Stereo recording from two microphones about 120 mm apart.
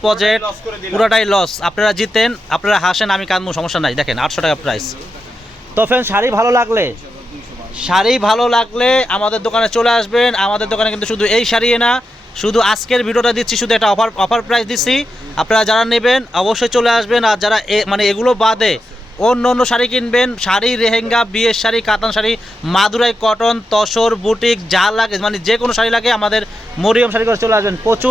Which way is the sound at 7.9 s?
5° right (ahead or behind).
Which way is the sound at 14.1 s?
Centre (ahead or behind).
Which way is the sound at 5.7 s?
15° right (ahead or behind).